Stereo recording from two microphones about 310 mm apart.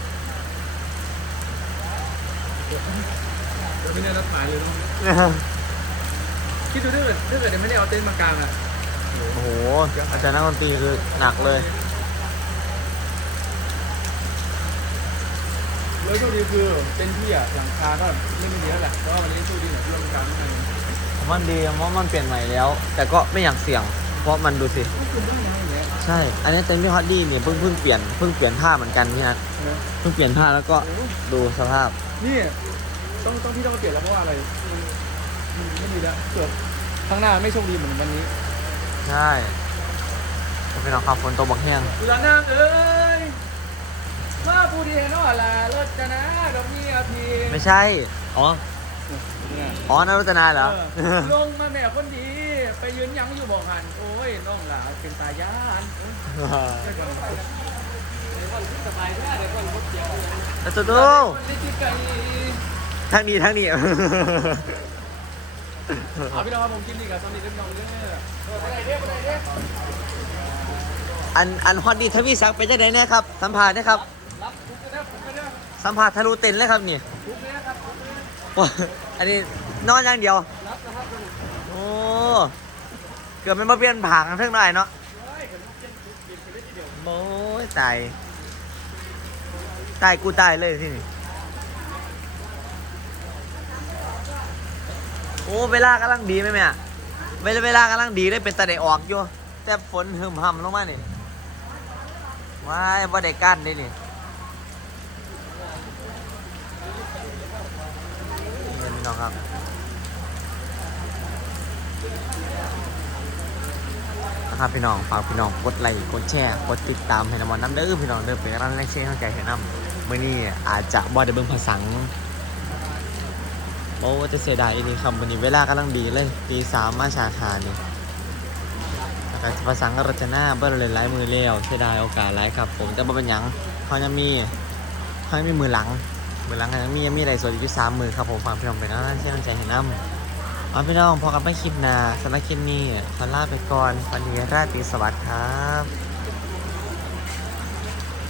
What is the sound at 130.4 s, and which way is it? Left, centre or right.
Speech, centre.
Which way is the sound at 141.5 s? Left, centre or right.
Centre.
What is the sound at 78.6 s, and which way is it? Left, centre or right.
Speech, centre.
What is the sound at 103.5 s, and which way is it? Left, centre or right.
Speech, centre.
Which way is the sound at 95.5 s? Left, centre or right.
Centre.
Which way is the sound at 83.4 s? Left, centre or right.
Centre.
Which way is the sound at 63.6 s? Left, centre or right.
Centre.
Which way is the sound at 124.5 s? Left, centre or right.
Centre.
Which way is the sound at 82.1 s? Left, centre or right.
Left.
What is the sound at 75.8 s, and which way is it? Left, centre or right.
Speech, centre.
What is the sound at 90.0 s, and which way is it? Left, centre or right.
Speech, centre.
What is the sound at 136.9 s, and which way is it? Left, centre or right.
Speech, centre.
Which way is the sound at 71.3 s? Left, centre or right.
Centre.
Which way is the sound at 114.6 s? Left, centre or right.
Centre.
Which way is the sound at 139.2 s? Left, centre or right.
Centre.